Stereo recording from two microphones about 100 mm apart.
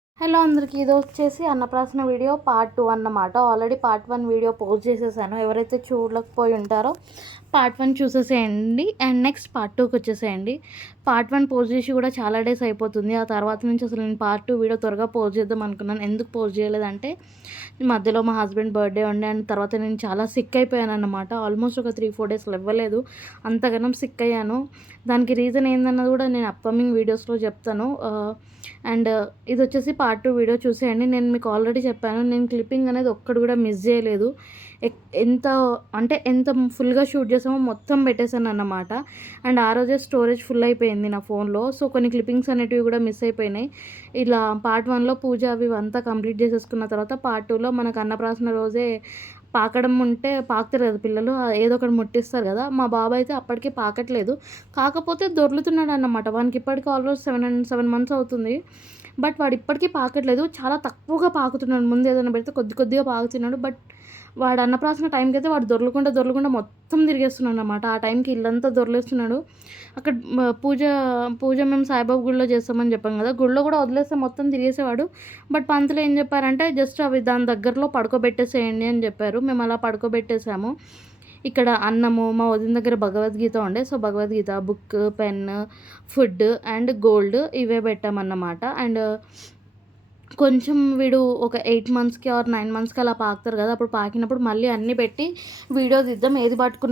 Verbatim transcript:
Hello అందరికీ, ఇది వచ్చేసి అన్నప్రాసన వీడియో పార్ట్ టూ అన్నమాట. Already part one video post చేసేసాను. ఎవరైతే చూడలేకపోయి ఉంటారో పార్ట్ వన్ చూసేసేయండి అండ్ నెక్స్ట్ పార్ట్ టూకి వచ్చేసేయండి. పార్ట్ వన్ పోస్ట్ చేసి కూడా చాలా డేస్ అయిపోతుంది. ఆ తర్వాత నుంచి అసలు నేను పార్ట్ టూ వీడియో త్వరగా పోస్ట్ చేద్దాం అనుకున్నాను. ఎందుకు పోస్ట్ చేయలేదంటే మధ్యలో మా హస్బెండ్ బర్త్డే ఉండే అండ్ తర్వాత నేను చాలా సిక్ అయిపోయాను అన్నమాట. ఆల్మోస్ట్ ఒక త్రీ ఫోర్ డేస్ ఇవ్వలేదు, అంతగానం సిక్ అయ్యాను. దానికి రీజన్ ఏందన్నది కూడా నేను అప్కమింగ్ వీడియోస్లో చెప్తాను. అండ్ ఇది వచ్చేసి పార్ట్ టూ వీడియో చూసేయండి. నేను మీకు ఆల్రెడీ చెప్పాను, నేను క్లిప్పింగ్ అనేది ఒక్కటి కూడా మిస్ చేయలేదు. ఎంత అంటే ఎంత ఫుల్గా షూట్ చేసామో మొత్తం పెట్టేశాను అన్నమాట. అండ్ ఆ రోజే స్టోరేజ్ ఫుల్ అయిపోయింది నా ఫోన్లో, సో కొన్ని క్లిప్పింగ్స్ అనేటివి కూడా మిస్ అయిపోయినాయి. ఇలా పార్ట్ వన్లో పూజ అవి అంతా కంప్లీట్ చేసేసుకున్న తర్వాత పార్ట్ టూలో మనకు అన్నప్రాసన రోజే పాకడం ఉంటే పాకుతారు కదా పిల్లలు, ఏదో ఒకటి ముట్టిస్తారు కదా. మా బాబు అయితే అప్పటికి పాకట్లేదు, కాకపోతే దొర్లుతున్నాడు అన్నమాట. వానికి ఇప్పటికీ almost seven and seven months అవుతుంది, బట్ వాడు ఇప్పటికీ పాకట్లేదు. చాలా తక్కువగా పాకుతున్నాడు. ముందు ఏదైనా పెడితే కొద్ది కొద్దిగా పాకుతున్నాడు, బట్ వాడు అన్నప్రాసన టైంకి అయితే వాడు దొరలకుండా దొరలకుండా మొత్తం తిరిగేస్తున్నాడు అన్నమాట. ఆ టైంకి ఇల్లంతా దొరలేస్తున్నాడు. అక్కడ పూజ పూజ మేము సాయిబాబా గుడిలో చేస్తామని చెప్పాం కదా, గుడిలో కూడా వదిలేస్తే మొత్తం తిరిగేసేవాడు. బట్ పంతులు ఏం చెప్పారంటే జస్ట్ అవి దాని దగ్గరలో పడుకోబెట్టేసేయండి అని చెప్పారు. మేము అలా పడుకోబెట్టేసాము. ఇక్కడ అన్నము, మా వదిన దగ్గర భగవద్గీత ఉండే, so Bhagavad Gita book, pen, food and gold ఇవే పెట్టామన్నమాట. అండ్ కొంచెం వీడు ఒక ఎయిట్ మంత్స్కి ఆర్ నైన్ మంత్స్కి అలా పాకుతారు కదా, అప్పుడు పాకినప్పుడు మళ్ళీ అన్నీ పెట్టి వీడియో తీద్దాం ఏది పట్టుకున్న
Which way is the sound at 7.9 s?
30° right (ahead or behind).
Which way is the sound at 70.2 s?
5° right (ahead or behind).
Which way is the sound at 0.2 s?
30° right (ahead or behind).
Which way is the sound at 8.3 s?
15° right (ahead or behind).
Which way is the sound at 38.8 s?
25° right (ahead or behind).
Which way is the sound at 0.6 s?
55° right (ahead or behind).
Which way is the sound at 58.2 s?
20° right (ahead or behind).